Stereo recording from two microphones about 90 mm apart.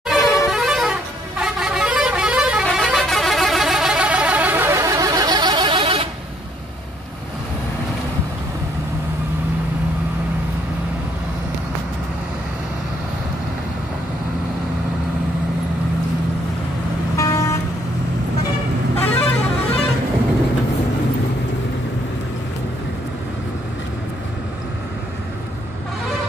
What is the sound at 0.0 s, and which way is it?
Music, centre (ahead or behind).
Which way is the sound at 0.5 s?
5° right (ahead or behind).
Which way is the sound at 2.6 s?
Centre (ahead or behind).